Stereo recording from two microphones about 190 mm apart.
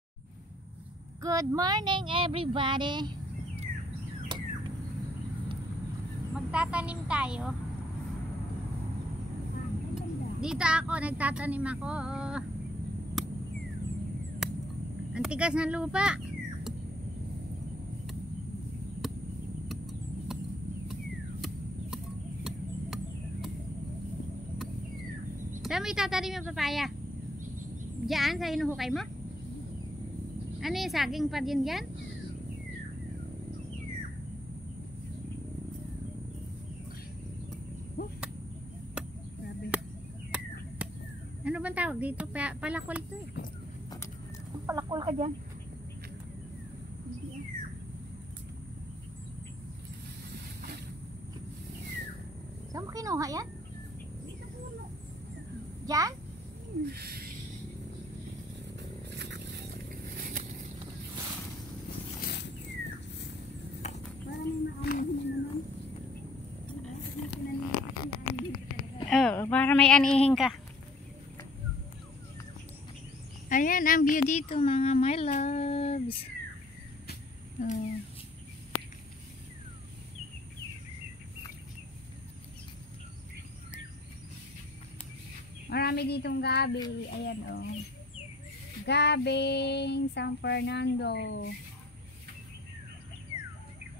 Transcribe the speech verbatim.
Good morning everybody. Magtatanim tayo. Dito ako, nagtatanim ako. Ang tigas ng lupa. Saan mo itatanim yung papaya? Diyan sa hinuhukay mo? Ano yung saging pa din dyan? Oh, grabe. Ano bang tawag dito? Palakol ito eh. Palakol ka dyan. Saan mo kinuha yan? Diyan? Hmm. Oh, para may anihin ka. Ayan ang view dito mga my loves. Oh. Marami ditong gabi. Ayan oh. Gabing San Fernando.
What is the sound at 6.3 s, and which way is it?
Speech, 5° right (ahead or behind).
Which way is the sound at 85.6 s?
55° left (ahead or behind).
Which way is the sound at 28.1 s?
Centre (ahead or behind).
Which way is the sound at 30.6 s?
Centre (ahead or behind).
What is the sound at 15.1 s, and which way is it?
Speech, 5° right (ahead or behind).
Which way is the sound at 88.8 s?
60° left (ahead or behind).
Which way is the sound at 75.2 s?
35° left (ahead or behind).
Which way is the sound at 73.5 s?
45° left (ahead or behind).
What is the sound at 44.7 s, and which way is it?
Speech, 20° right (ahead or behind).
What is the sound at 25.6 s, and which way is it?
Speech, centre (ahead or behind).